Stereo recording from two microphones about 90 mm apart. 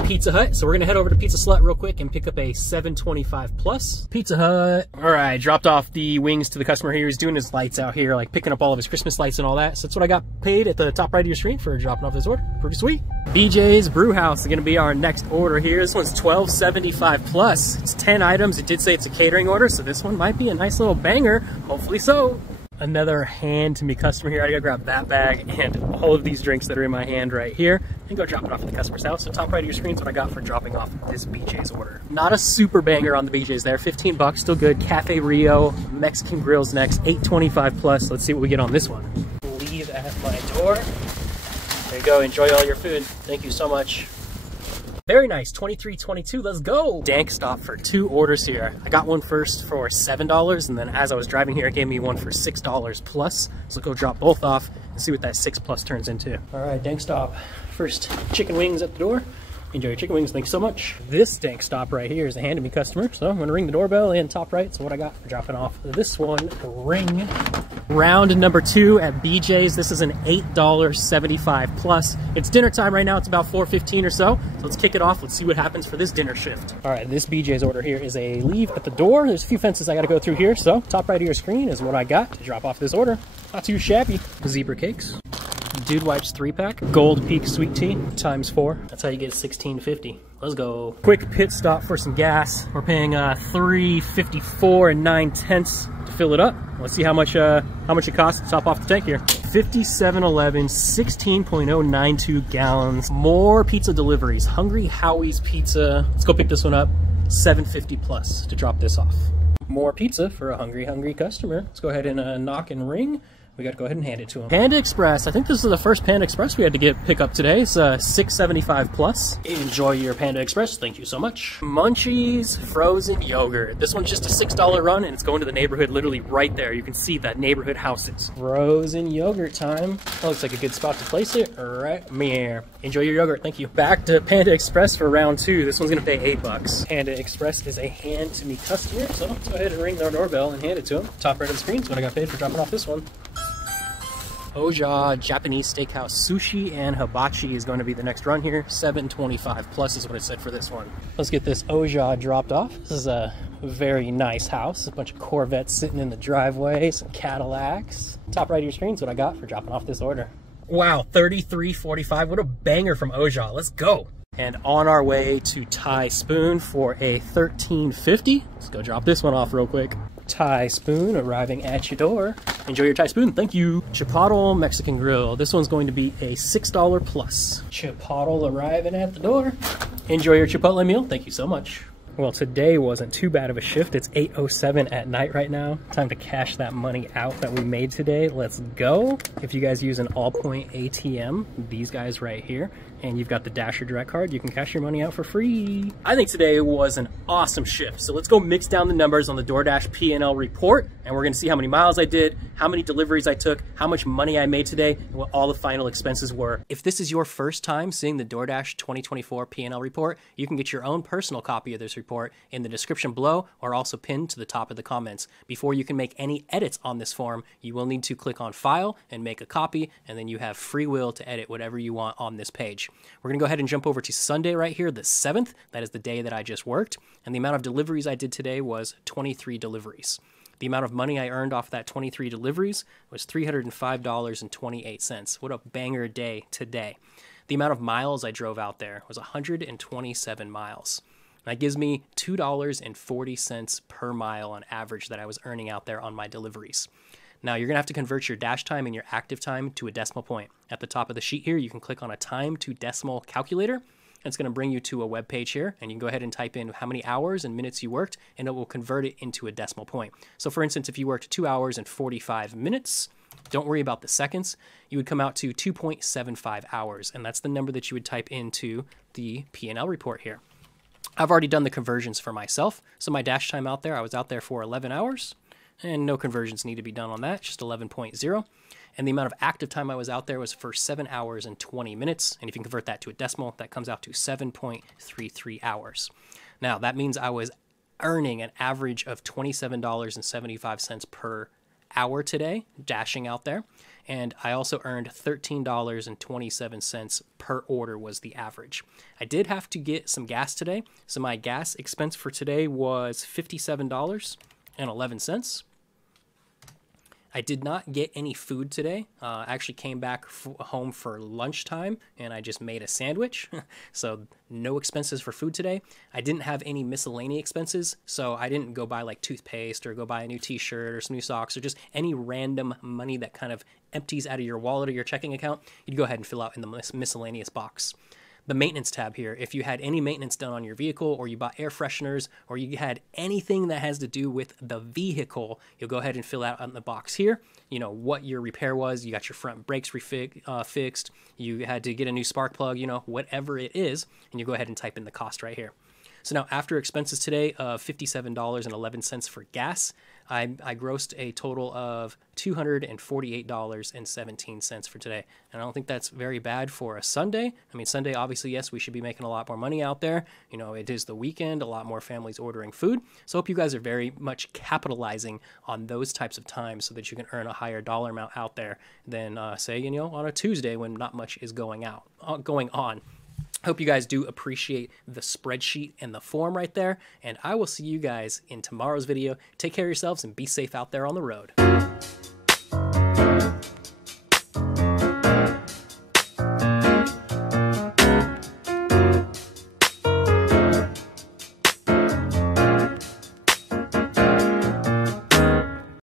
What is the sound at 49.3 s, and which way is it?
Speech, 40° right (ahead or behind).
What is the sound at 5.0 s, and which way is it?
Speech, 15° right (ahead or behind).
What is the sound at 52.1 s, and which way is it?
Speech, 40° right (ahead or behind).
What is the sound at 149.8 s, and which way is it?
Speech, 70° right (ahead or behind).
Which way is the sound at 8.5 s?
75° right (ahead or behind).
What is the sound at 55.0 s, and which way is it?
Speech, 40° right (ahead or behind).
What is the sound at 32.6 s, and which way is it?
Speech, 20° right (ahead or behind).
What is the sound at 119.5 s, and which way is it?
Speech, 5° right (ahead or behind).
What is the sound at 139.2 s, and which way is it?
Speech, 15° right (ahead or behind).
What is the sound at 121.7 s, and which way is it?
Speech, 25° right (ahead or behind).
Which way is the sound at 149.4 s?
50° right (ahead or behind).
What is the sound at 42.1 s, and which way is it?
Speech, 5° right (ahead or behind).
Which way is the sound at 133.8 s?
45° right (ahead or behind).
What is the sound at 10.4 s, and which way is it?
Speech, 40° right (ahead or behind).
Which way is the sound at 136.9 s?
10° right (ahead or behind).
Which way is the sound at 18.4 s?
55° right (ahead or behind).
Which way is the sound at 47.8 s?
50° right (ahead or behind).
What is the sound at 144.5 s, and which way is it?
Speech, 65° right (ahead or behind).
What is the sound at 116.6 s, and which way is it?
Speech, 70° right (ahead or behind).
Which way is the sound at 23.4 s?
30° right (ahead or behind).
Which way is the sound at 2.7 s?
45° right (ahead or behind).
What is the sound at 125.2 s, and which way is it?
Speech, 20° right (ahead or behind).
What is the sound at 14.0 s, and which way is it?
Speech, 25° right (ahead or behind).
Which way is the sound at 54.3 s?
50° right (ahead or behind).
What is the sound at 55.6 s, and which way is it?
Speech, 20° right (ahead or behind).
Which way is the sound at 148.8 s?
75° right (ahead or behind).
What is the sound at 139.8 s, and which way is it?
Speech, 5° right (ahead or behind).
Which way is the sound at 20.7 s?
25° right (ahead or behind).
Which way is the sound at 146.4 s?
25° right (ahead or behind).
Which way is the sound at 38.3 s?
10° right (ahead or behind).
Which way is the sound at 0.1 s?
65° right (ahead or behind).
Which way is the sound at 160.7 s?
25° right (ahead or behind).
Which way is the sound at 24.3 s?
20° right (ahead or behind).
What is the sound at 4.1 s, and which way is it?
Speech, 30° right (ahead or behind).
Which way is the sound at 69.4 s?
55° right (ahead or behind).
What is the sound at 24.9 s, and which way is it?
Speech, 35° right (ahead or behind).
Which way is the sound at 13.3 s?
50° right (ahead or behind).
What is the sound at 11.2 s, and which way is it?
Speech, 80° right.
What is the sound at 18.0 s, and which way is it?
Speech, 30° right (ahead or behind).